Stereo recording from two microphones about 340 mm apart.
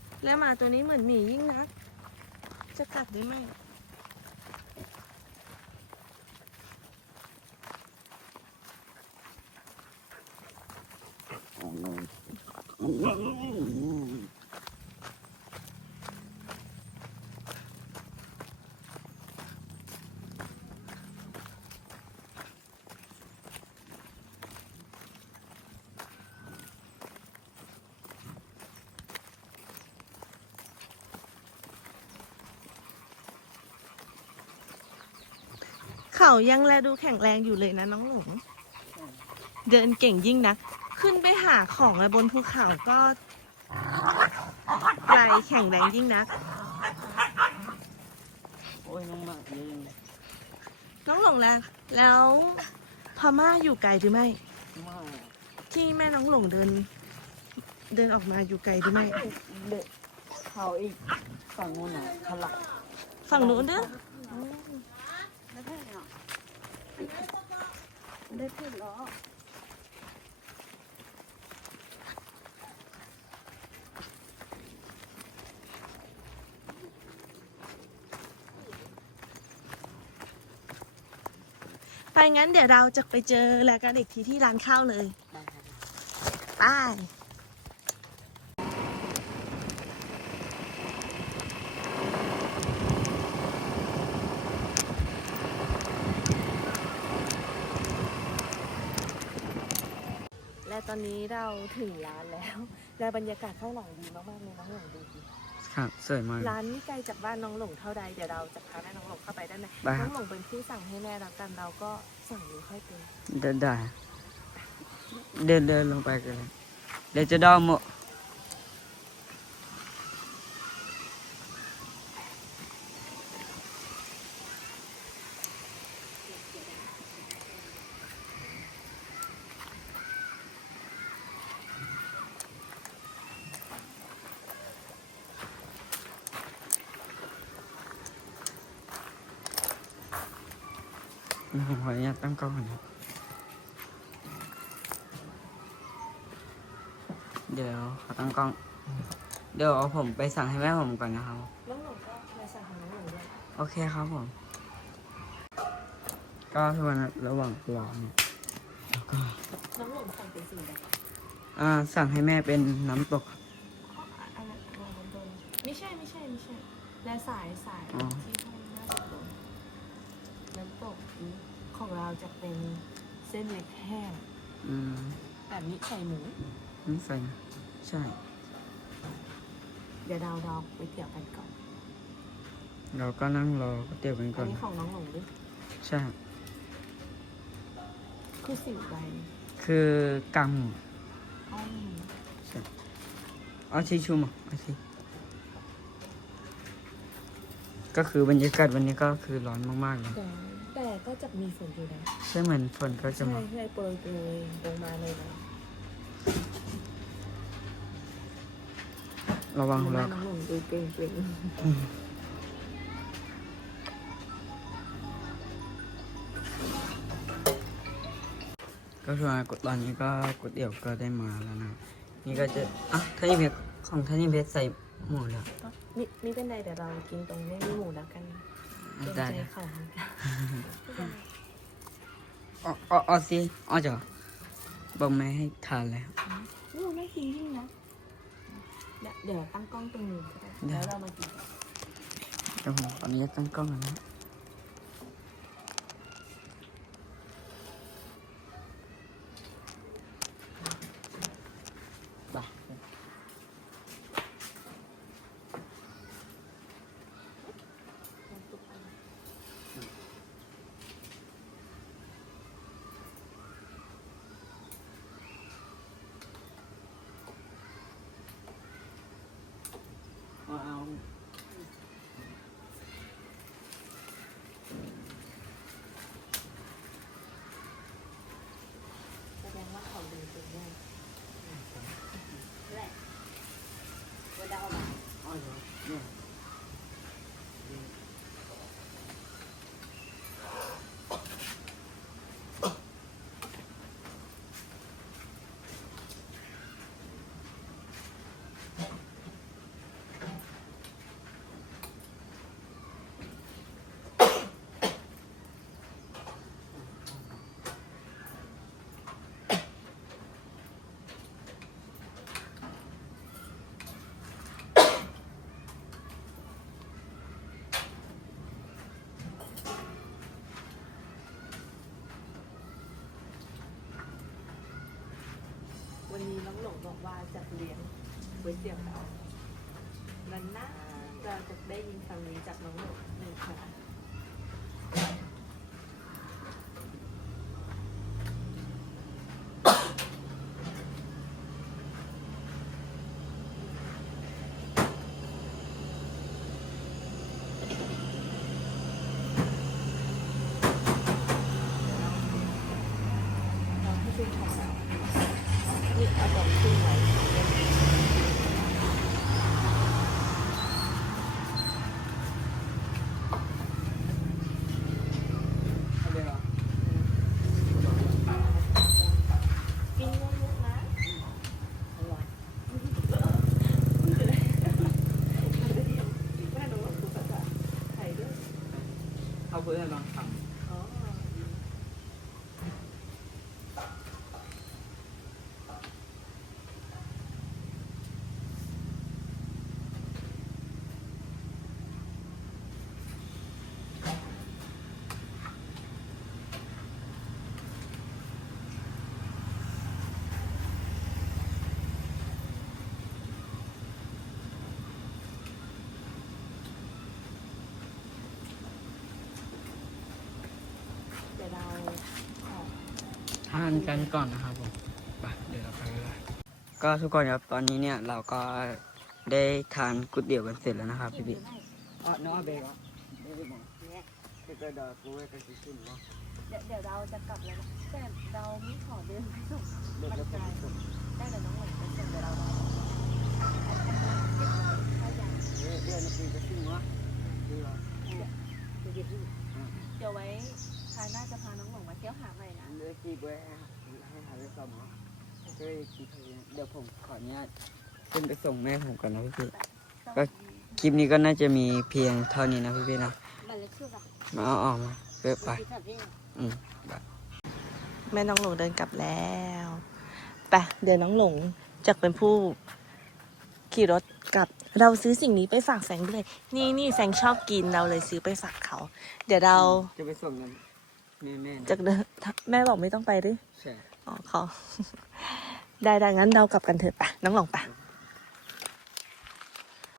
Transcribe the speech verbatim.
แล้วหมาตัวนี้เหมือนหมียิ่งนักจะกัดได้ไหมเขายังแลดูแข็งแรงอยู่เลยนะน้องหลงเดินเก่งยิ่งนักขึ้นไปหาของบนภูเขาก็ใจแข็งแรงยิ่งนักโอ้ยน้องมากเลยน้องหลงแล้วแล้วพม่าอยู่ไกลหรือไม่ที่แม่น้องหลงเดินเดินออกมาอยู่ไกลหรือไม่เขาอีกฝั่งนู้นน่ะขลักฝั่งนู้นเด้อได้พูดเหรอไปงั้นเดี๋ยวเราจะไปเจอแล้วกันอีกทีที่ร้านข้าวเลยไปและตอนนี้เราถึงร้านแล้วและบรรยากาศข้างหลังดีมากๆเลยน้องหลงดูดิครับสวยมากร้านนี้ไกลจากบ้านน้องหลงเท่าใดเดี๋ยวเราจะพาแม่น้องหลงเข้าไปด้านในน้องหลงเป็นผู้สั่งให้แม่แล้วกันเราก็สั่งอยู่ค่อยเป็นเดินได้เดินเดินลงไปกันเลยเดี๋ยวจะดอมผมขออนุญาตตั้งกล้องก่อนเดี๋ยวขอตั้งกล้องเดี๋ยวเอาผมไปสั่งให้แม่ผมก่อนนะครับน้องหลงก็ไปสั่งของน้องหลงด้วยโอเคครับผมก็ทุกวันระหว่างรอเนี่ยแล้วก็น้องหลงสั่งเป็นสิ่งใดอ่าสั่งให้แม่เป็นน้ำตกไม่ใช่ไม่ใช่ไม่ใช่และสายสายที่ให้แม่ตกน้ำตกของเราจะเป็นเส้นเล็กแห้งแบบนี้ใส่หมูใส่ใช่เดี๋ยวเรารอก๋วยเตี๋ยวกันก่อนเราก็นั่งรอก๋วยเตี๋ยวกันก่อนอันนี้ของน้องหลงด้วยใช่คือสิ่งใดคือกังอ๋อใช่เอาชีชุมอ่ะเอาชีก็คือบรรยากาศวันนี้ก็คือร้อนมากๆเลยแต่ก็จะมีฝนอยู่นะใช่เหมือนฝนก็จะมาใช่โปรยโปรยลงมาเลยนะระวังระวังน้องหลงดูเกรงๆก็คือตอนนี้ก็ก๋วยเตี๋ยวก็ได้มาแล้วนะนี่ก็จะอ่ะท่านี่เพชรของท่านี่เพชรใส่หมูแล้วนี่นี่เป็นไรเดี๋ยวเรากินตรงนี้มีหมูแล้วกันได้ค่ะอ๋ออ๋ออ๋อสิอ๋อจ้ะบอกแม่ให้ทานแล้วนี่ไม่กินยิ่งนะเดี๋ยวตั้งกล้องตรงนี้แล้วเรามากินเดี๋ยวผมขออนุญาตตั้งกล้องนะ Wow.แสดงว่าเขาดูจนได้แหละว่าดาวมาอ๋อเหรอเนี่ยวันนี้น้องหลงบอกว่าจะเลี้ยงก๋วยเตี๋ยวเราแล้วน่าจะจะได้ยินคำนี้จากน้องหลงหนึ่งครั้งเราที่เป็นของเรานี่เอาดอกขึ้นไว้กินเยอะๆนะอร่อยแม่รู้ว่าพูดภาษาไทยด้วยเอาเพื่อนลองทำทานกันก่อนนะครับผมไปเดี๋ยวเราไปเลยก็ทุกคนครับตอนนี้เนี่ยเราก็ได้ทานก๋วยเตี๋ยวกันเสร็จแล้วนะครับพี่บิ๊กอ๋อน้องเบกอ่ะเดี๋ยวเดี๋ยวเราจะกลับแล้วแต่เราไม่ขอเดินไปส่งมันไกลได้แต่น้องหลงจะส่งเดี๋ยวเราเดี๋ยวนาทีจะขึ้นวะเดี๋ยวเดี๋ยวไว้คราวหน้าจะพาน้องหลงมาเที่ยวหาใหม่นะเดี๋ยวขี่ไปให้หาไปส่งเนาะเดี๋ยวผมขออนุญาตขึ้นไปส่งแม่ผมก่อนนะพี่พี่ก็คลิปนี้ก็น่าจะมีเพียงเท่านี้นะพี่พี่นะมาเอาออกมาเพื่อไปอืมแม่น้องหลงเดินกลับแล้วไปเดี๋ยวน้องหลงจะเป็นผู้ขี่รถกลับเราซื้อสิ่งนี้ไปฝากแสงด้วยนี่นี่แสงชอบกินเราเลยซื้อไปฝากเขาเดี๋ยวเราจะไปส่งกันแม่แม่จากเดินแม่บอกไม่ต้องไปดิใช่อ๋อเขาได้ดังนั้นเรากลับกันเถอะปะน้องหลงปะ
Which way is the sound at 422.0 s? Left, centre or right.
Left.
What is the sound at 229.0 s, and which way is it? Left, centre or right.
Speech, centre.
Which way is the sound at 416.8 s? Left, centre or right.
Centre.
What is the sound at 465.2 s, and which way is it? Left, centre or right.
Speech, centre.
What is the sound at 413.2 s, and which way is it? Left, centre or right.
Speech, centre.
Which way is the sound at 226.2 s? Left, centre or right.
Centre.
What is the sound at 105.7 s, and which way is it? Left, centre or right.
Speech, centre.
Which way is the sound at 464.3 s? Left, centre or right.
Centre.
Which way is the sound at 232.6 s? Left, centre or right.
Centre.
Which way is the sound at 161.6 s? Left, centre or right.
Centre.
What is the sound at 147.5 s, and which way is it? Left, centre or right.
Speech, centre.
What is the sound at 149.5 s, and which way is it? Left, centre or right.
Speech, centre.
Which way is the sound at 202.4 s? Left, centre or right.
Centre.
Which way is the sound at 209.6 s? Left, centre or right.
Centre.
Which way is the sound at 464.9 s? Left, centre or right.
Centre.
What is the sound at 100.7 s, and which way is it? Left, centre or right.
Speech, centre.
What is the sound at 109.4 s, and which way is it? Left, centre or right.
Speech, centre.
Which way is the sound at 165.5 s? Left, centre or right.
Centre.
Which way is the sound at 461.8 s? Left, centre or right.
Centre.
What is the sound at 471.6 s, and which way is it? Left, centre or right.
Speech, centre.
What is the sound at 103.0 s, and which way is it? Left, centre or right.
Speech, centre.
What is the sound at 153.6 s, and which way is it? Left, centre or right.
Speech, centre.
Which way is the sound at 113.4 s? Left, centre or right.
Centre.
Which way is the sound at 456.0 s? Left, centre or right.
Centre.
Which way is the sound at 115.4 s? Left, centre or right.
Centre.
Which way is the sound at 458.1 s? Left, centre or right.
Centre.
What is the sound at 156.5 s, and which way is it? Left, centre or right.
Speech, centre.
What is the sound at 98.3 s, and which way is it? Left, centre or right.
Vehicle, centre.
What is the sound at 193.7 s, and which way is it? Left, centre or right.
Speech, centre.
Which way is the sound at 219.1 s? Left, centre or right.
Centre.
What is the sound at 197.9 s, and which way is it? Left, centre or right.
Speech, centre.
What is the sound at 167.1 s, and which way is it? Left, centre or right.
Hair dryer, centre.